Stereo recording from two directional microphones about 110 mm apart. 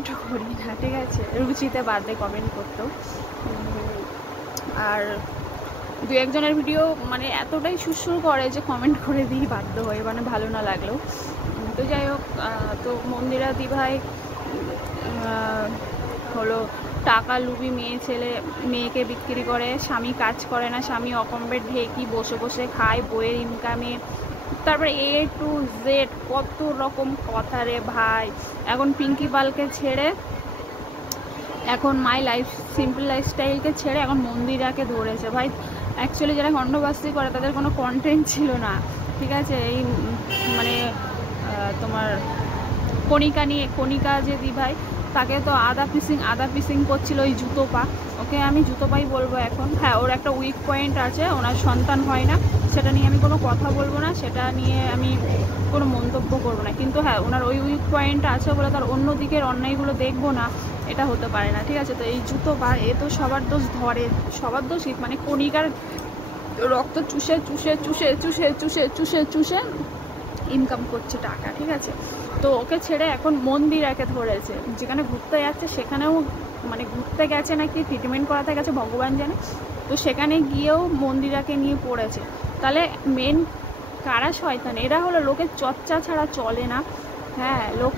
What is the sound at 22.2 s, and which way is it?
Speech, 15° left (ahead or behind).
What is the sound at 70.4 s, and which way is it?
Speech, 10° left (ahead or behind).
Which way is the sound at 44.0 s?
15° left (ahead or behind).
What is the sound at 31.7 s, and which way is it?
Speech, 10° left (ahead or behind).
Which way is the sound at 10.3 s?
15° left (ahead or behind).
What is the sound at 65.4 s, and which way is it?
Speech, 15° left (ahead or behind).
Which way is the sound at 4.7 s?
25° left (ahead or behind).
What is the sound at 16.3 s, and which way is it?
Speech, 15° left (ahead or behind).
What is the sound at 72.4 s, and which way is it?
Speech, 10° left (ahead or behind).